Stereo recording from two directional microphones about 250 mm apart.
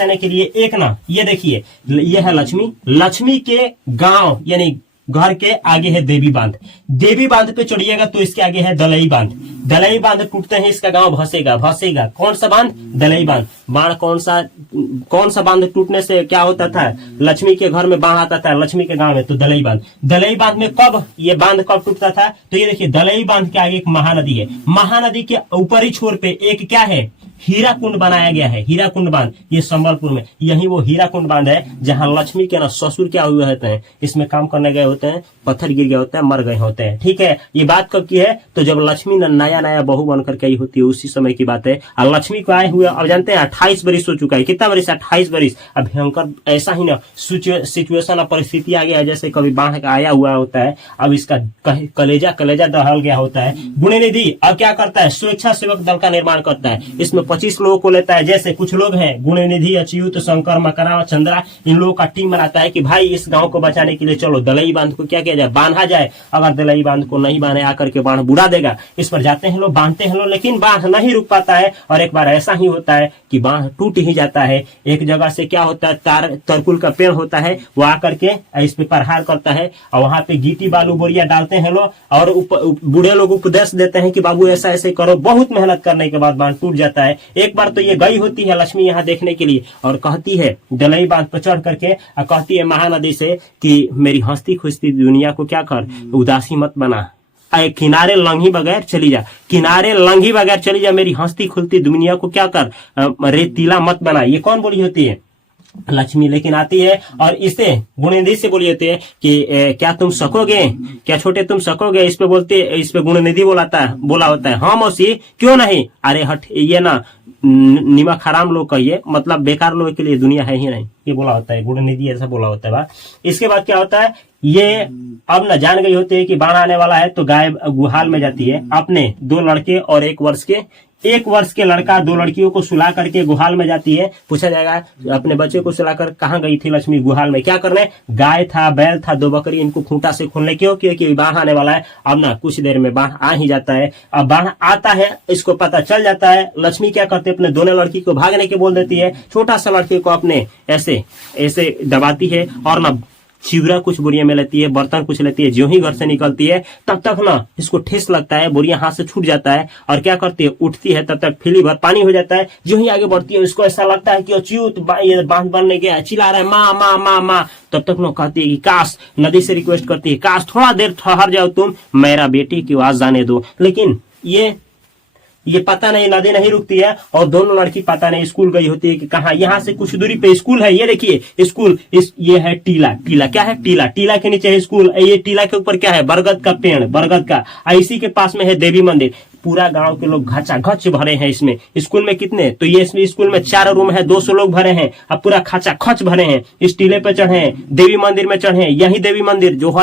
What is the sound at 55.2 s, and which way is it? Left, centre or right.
A man's voice, centre.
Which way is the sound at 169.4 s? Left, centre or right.
Centre.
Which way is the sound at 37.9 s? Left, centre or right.
Centre.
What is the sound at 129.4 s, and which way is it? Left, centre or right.
Speech, centre.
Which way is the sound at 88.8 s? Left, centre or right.
Left.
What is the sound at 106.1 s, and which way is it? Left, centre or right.
A man's voice, centre.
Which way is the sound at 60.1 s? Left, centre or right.
Centre.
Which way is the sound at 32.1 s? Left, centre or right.
Centre.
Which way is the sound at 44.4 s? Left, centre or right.
Centre.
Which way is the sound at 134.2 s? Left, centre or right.
Centre.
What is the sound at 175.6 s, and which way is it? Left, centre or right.
Speech, left.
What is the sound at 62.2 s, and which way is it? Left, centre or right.
A man's voice, left.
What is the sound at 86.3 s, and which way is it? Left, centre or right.
A man's voice, left.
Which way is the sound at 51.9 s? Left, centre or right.
Left.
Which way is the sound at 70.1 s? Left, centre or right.
Left.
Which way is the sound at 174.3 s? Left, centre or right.
Left.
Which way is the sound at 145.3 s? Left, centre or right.
Centre.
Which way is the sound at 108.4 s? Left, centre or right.
Left.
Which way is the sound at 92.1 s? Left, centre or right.
Left.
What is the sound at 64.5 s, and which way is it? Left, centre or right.
A man's voice, left.